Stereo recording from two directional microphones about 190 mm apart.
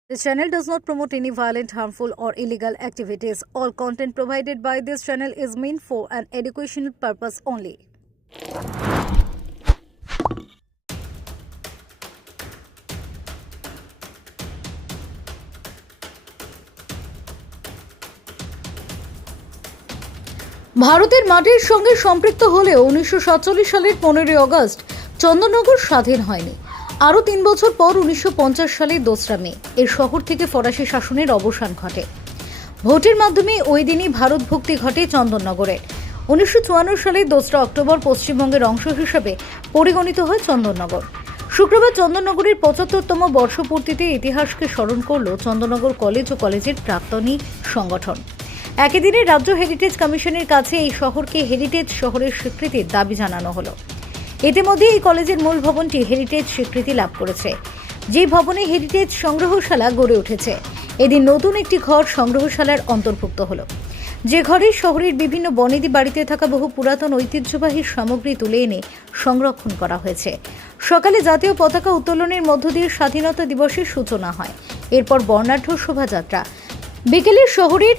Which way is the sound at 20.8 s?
20° left (ahead or behind).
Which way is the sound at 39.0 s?
10° left (ahead or behind).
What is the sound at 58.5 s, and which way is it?
Speech, 15° left (ahead or behind).